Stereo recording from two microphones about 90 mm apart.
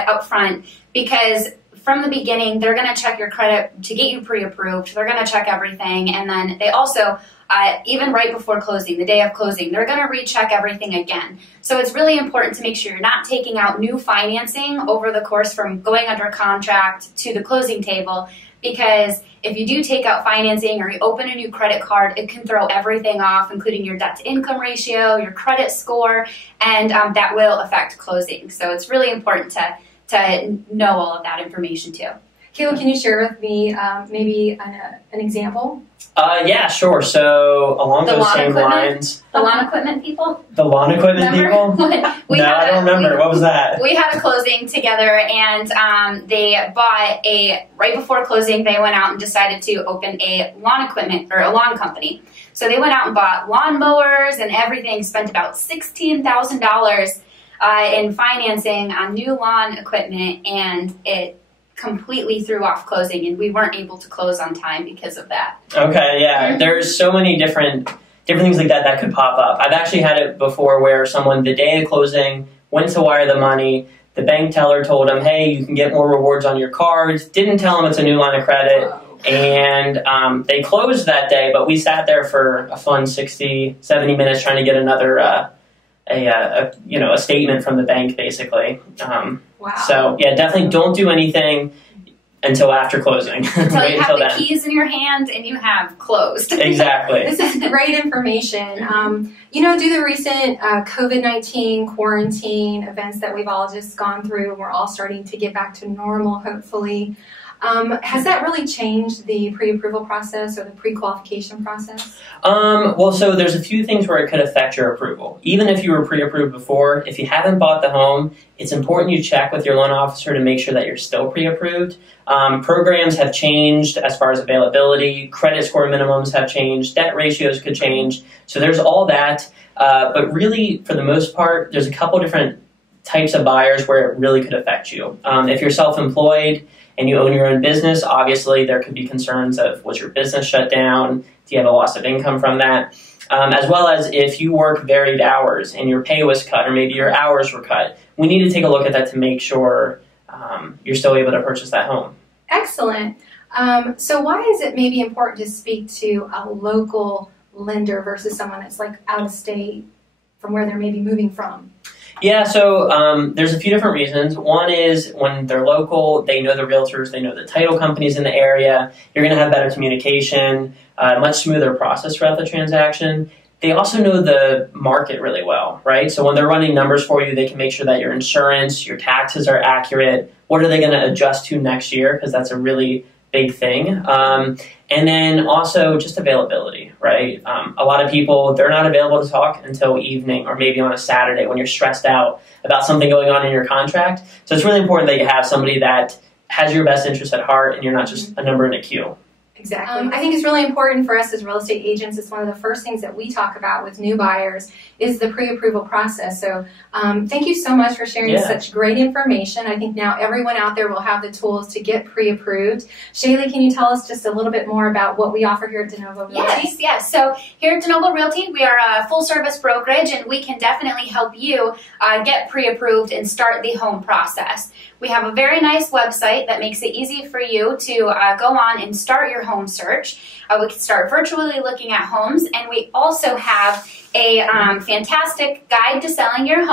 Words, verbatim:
up front, because from the beginning, they're going to check your credit to get you pre-approved. They're going to check everything. And then they also, uh, even right before closing, the day of closing, they're going to recheck everything again. So it's really important to make sure you're not taking out new financing over the course from going under contract to the closing table, because if you do take out financing or you open a new credit card, it can throw everything off, including your debt-to-income ratio, your credit score, and um, that will affect closing. So it's really important to, to know all of that information too. Caleb, can you share with me um, maybe an, uh, an example? Uh, yeah, sure. So along the those same equipment? lines. The lawn equipment people? The lawn equipment remember? people? we no, I don't a, remember. We, what was that? We had a closing together, and um, they bought a, right before closing, they went out and decided to open a lawn equipment, or a lawn company. So they went out and bought lawn mowers and everything, spent about sixteen thousand dollars uh, in financing on new lawn equipment, and it completely threw off closing, and we weren't able to close on time because of that. Okay, yeah. Mm-hmm. There's so many different different things like that that could pop up. I've actually had it before where someone, the day of closing, went to wire the money. The bank teller told them, hey, you can get more rewards on your cards. Didn't tell them it's a new line of credit. Wow. And um, they closed that day, but we sat there for a fun sixty, seventy minutes trying to get another, uh, a, a, you know, a statement from the bank, basically. Um, Wow. So, yeah, definitely don't do anything until after closing. Until Wait you have until the then. keys in your hand and you have closed. Exactly. This is great information. Um, you know, due to the recent uh, COVID nineteen quarantine events that we've all just gone through, and we're all starting to get back to normal, hopefully, um, has that really changed the pre-approval process or the pre-qualification process? Um, well, so there's a few things where it could affect your approval. Even if you were pre-approved before, if you haven't bought the home, it's important you check with your loan officer to make sure that you're still pre-approved. Um, programs have changed as far as availability, credit score minimums have changed, debt ratios could change. So there's all that. Uh, but really, for the most part, there's a couple different types of buyers where it really could affect you. Um, if you're self-employed and you own your own business, obviously there could be concerns of, was your business shut down? Do you have a loss of income from that? Um, as well as if you work varied hours and your pay was cut or maybe your hours were cut. We need to take a look at that to make sure um, you're still able to purchase that home. Excellent. Um, so why is it maybe important to speak to a local lender versus someone that's like out of state from where they're maybe moving from? Yeah, so um, there's a few different reasons. One is when they're local, they know the realtors, they know the title companies in the area. You're going to have better communication, a uh, much smoother process throughout the transaction. They also know the market really well, right? So when they're running numbers for you, they can make sure that your insurance, your taxes are accurate. What are they going to adjust to next year? Because that's a really big thing. Um, and then also just availability, right? Um, a lot of people, they're not available to talk until evening or maybe on a Saturday when you're stressed out about something going on in your contract. So it's really important that you have somebody that has your best interest at heart and you're not just a number in a queue. Exactly. Um, I think it's really important for us as real estate agents. It's one of the first things that we talk about with new buyers is the pre-approval process. So um, thank you so much for sharing yeah. such great information. I think now everyone out there will have the tools to get pre-approved. Shaylee, can you tell us just a little bit more about what we offer here at De Novo Realty? Yes, yes. So here at De Novo Realty, we are a full-service brokerage, and we can definitely help you uh, get pre-approved and start the home process. We have a very nice website that makes it easy for you to uh, go on and start your home search. Uh, we can start virtually looking at homes, and we also have a um, fantastic guide to selling your home.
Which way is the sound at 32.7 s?
10° right (ahead or behind).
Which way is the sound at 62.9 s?
15° left (ahead or behind).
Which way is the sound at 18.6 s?
15° left (ahead or behind).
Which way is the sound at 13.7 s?
15° left (ahead or behind).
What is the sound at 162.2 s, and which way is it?
Speech, centre (ahead or behind).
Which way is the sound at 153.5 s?
10° right (ahead or behind).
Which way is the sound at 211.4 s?
15° right (ahead or behind).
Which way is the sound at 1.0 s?
20° left (ahead or behind).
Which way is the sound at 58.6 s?
20° left (ahead or behind).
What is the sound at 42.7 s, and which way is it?
Speech, 5° left (ahead or behind).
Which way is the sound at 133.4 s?
Centre (ahead or behind).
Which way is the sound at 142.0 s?
Centre (ahead or behind).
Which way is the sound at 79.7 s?
Centre (ahead or behind).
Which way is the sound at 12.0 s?
15° left (ahead or behind).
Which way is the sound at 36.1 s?
Centre (ahead or behind).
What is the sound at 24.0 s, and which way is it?
A woman's voice, 15° left (ahead or behind).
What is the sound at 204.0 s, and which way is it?
A woman's voice, 15° right (ahead or behind).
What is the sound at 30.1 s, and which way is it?
A woman's voice, 15° left (ahead or behind).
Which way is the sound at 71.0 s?
Centre (ahead or behind).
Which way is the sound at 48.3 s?
15° left (ahead or behind).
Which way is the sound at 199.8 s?
15° right (ahead or behind).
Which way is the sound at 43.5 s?
15° left (ahead or behind).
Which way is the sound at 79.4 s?
15° left (ahead or behind).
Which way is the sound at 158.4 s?
5° right (ahead or behind).